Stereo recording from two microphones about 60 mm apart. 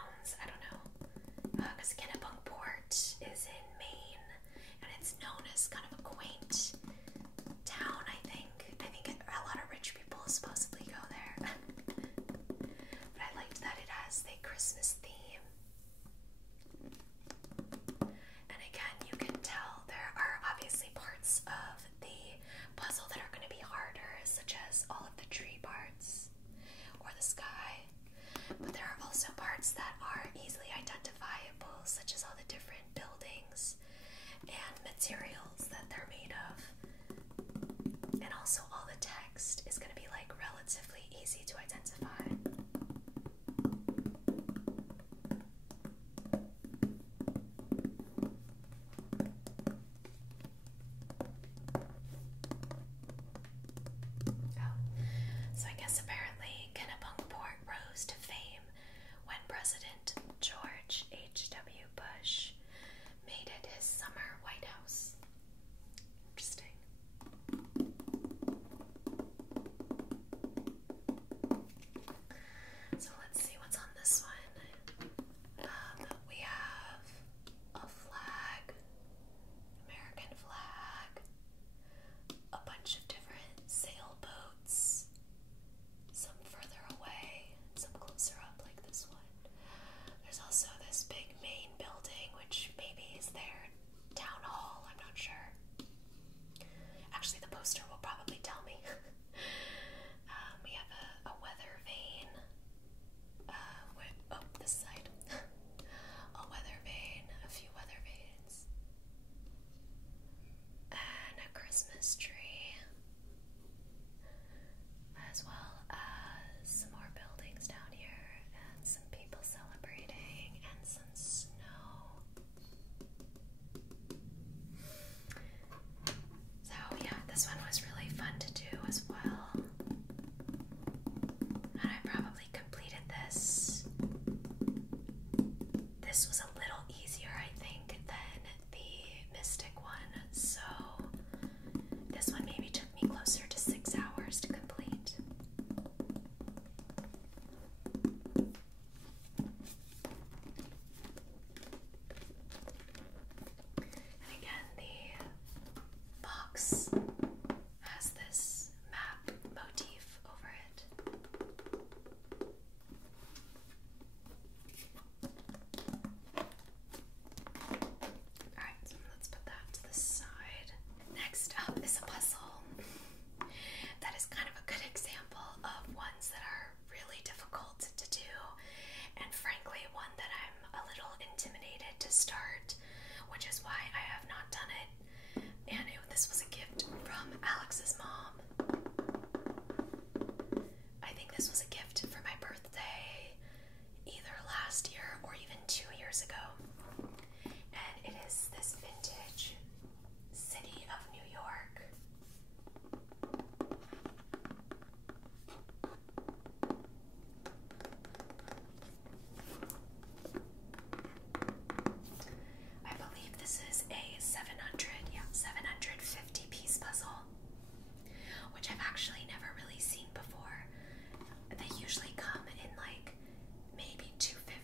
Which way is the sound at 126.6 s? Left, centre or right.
Centre.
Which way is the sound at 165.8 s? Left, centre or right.
Centre.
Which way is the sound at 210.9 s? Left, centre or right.
Centre.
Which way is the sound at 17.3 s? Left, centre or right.
Centre.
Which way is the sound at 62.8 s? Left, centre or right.
Centre.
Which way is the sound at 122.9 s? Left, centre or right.
Centre.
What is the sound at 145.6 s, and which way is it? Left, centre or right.
Music, centre.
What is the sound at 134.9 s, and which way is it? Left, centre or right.
Music, centre.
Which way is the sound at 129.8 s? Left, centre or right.
Centre.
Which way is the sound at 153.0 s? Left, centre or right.
Centre.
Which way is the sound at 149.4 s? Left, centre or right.
Centre.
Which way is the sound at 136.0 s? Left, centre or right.
Centre.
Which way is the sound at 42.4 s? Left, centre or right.
Left.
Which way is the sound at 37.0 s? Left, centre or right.
Centre.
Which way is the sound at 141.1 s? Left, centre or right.
Left.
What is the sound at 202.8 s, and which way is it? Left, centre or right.
Hands, centre.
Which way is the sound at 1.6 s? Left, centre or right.
Centre.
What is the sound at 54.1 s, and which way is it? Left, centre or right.
Whispering, centre.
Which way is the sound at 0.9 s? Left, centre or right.
Left.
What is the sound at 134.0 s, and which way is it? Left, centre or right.
Music, centre.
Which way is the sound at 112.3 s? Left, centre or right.
Centre.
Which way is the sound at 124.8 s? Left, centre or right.
Centre.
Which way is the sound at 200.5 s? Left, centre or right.
Centre.